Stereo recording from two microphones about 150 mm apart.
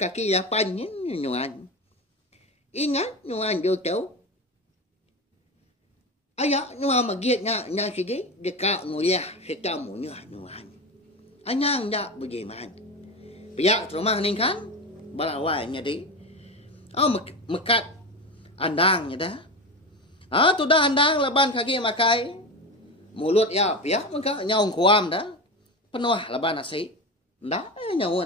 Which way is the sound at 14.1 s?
40° left (ahead or behind).